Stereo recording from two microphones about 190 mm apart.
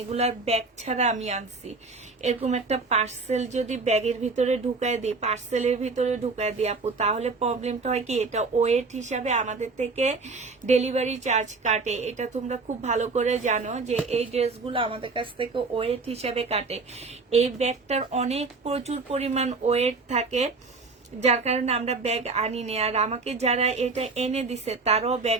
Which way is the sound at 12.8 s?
40° right (ahead or behind).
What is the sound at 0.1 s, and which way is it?
A woman's voice, 35° right (ahead or behind).